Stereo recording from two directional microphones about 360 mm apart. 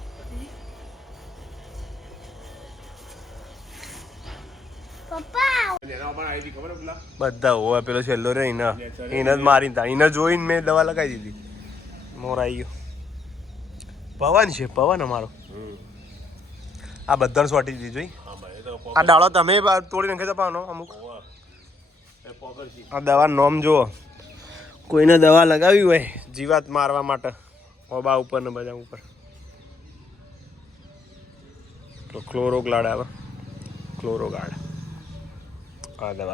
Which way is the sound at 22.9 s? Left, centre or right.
Centre.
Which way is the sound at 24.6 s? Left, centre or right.
Centre.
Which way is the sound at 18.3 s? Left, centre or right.
Centre.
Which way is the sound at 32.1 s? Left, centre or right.
Centre.